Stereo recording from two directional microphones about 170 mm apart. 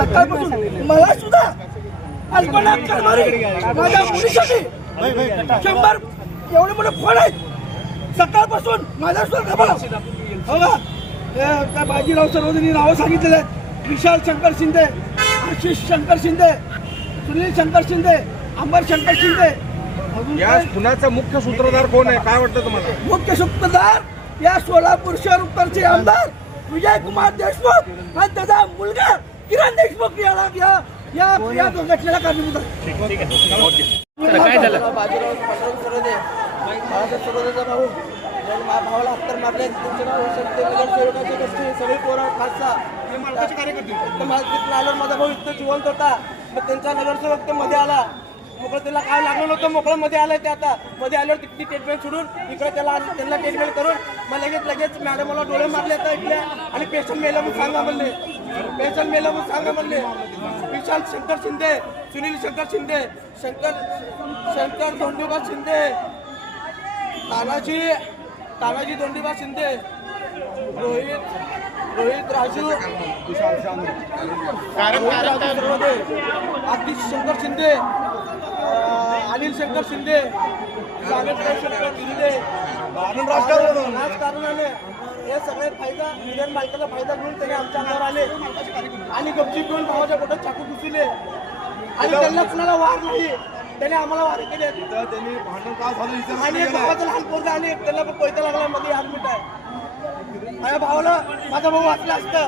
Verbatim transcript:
मला सुद्धा अल्पना करणारी माझ्या मुलीसाठी शंभर एवढे मोठे फोन आहेत सकाळपासून माझ्या सुद्धा खबर हो का त्या बाजीराव सर्वजणी नावं सांगितलेले आहेत. विशाल शंकर शिंदे, आशिष शंकर शिंदे, सुनील शंकर शिंदे, अंबर शंकर शिंदे. या खुनाचा मुख्य सूत्रधार कोण आहे काय वाटतं तुम्हाला? मुख्य सूत्रधार या सोलापूर शहर उत्तरचे आमदार विजय कुमार देशमुख आणि त्याचा मुलगा किरण देशमुख याला या या या घटनेला कारणीभूत आहे. ठीक आहे ओके काय झालं? बाजीराव सर्वजणी बाळासाहेब सर्वजणीचा भाऊ माझ्या भावाला हत्तर मारले त्यांचे नाव नगरसेवकाचे गोष्टी सगळी पोरं खासा कार्यकर्ते आल्यावर माझा भाऊ इथं जिवंत होता. मग त्यांचा नगरसेवक ते मध्ये आला मोकळं त्याला काय लागलं नव्हतं मोकळं मध्ये आलं ते आता मध्ये आल्यावर तिथली ट्रीटमेंट सोडून इकडे त्याला त्यांना ट्रीटमेंट करून मग लगेच लगेच मॅडम मला डोळे मारले तर इथल्या आणि पेशंट मेलं म्हणून सांगा म्हणले पेशंट मेलं म्हणून सांगा म्हणले. विशाल शंकर शिंदे, सुनील शंकर शिंदे, शंकर शंकर धोंडीबा शिंदे, तानाजी तानाजी धोंडीबा शिंदे, रोहित रोहित राजू आतिश शंकर शिंदे, अनिल शंकर शिंदे, शंकर शिंदे राजकारण आले. हे सगळे फायदा मिलियन बायकाचा फायदा घेऊन त्याने आमच्या अंगावर आले आणि गपचीप घेऊन भावाच्या पोटात चाकू घुसले आणि त्यांना कुणाला वार नाही त्याने आम्हाला वार केले. त्यांनी भांडण का झालं आणि एक भावाचं लहान पोरगा आणि त्याला पण पैसा लागला मध्ये हात मिठाय. माझ्या भावाला माझा भाऊ वाचला असतं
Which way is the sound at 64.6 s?
30° left (ahead or behind).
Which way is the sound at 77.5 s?
30° left (ahead or behind).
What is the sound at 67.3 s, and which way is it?
A man's voice, 35° left (ahead or behind).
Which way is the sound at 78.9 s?
10° left (ahead or behind).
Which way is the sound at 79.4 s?
30° left (ahead or behind).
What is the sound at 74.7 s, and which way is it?
A woman's voice, 45° left (ahead or behind).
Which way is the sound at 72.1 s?
35° left (ahead or behind).